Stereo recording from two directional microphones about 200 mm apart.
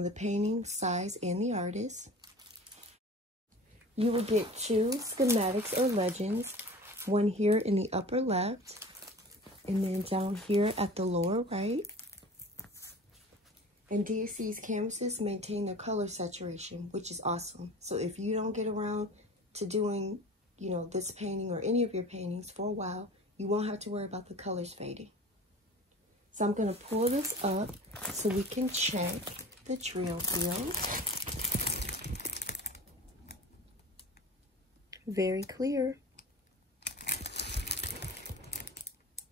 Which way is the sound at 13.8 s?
45° right (ahead or behind).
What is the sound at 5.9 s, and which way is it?
Speech, 35° right (ahead or behind).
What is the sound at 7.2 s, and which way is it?
Speech, 30° right (ahead or behind).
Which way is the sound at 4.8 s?
15° right (ahead or behind).